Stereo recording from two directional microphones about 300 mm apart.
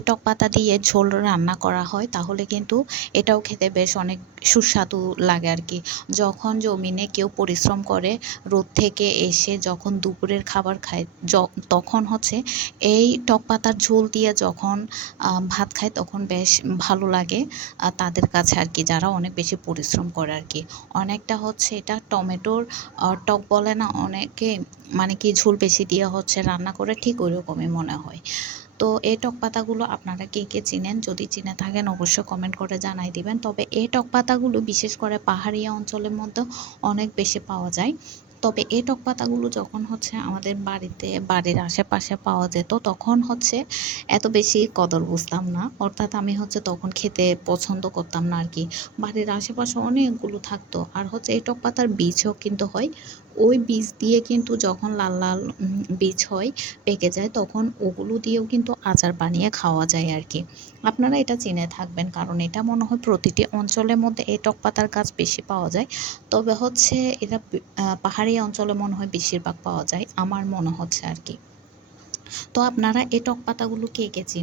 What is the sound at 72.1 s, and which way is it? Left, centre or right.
Speech, right.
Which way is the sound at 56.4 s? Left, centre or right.
Right.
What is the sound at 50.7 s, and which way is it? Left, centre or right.
Speech, right.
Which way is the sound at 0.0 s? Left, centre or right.
Right.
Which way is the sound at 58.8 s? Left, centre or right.
Right.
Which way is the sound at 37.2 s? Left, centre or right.
Right.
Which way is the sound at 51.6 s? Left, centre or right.
Right.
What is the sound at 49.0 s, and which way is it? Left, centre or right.
Speech, right.